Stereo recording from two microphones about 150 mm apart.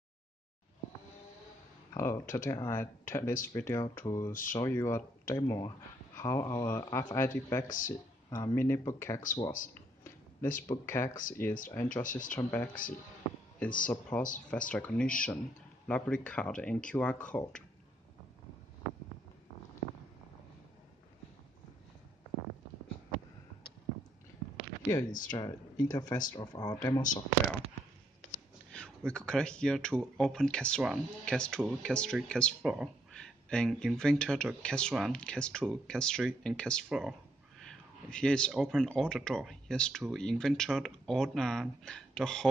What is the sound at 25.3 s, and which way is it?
Speech, 25° left (ahead or behind).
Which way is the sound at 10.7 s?
15° left (ahead or behind).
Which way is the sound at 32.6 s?
5° right (ahead or behind).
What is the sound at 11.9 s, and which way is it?
Speech, 60° left (ahead or behind).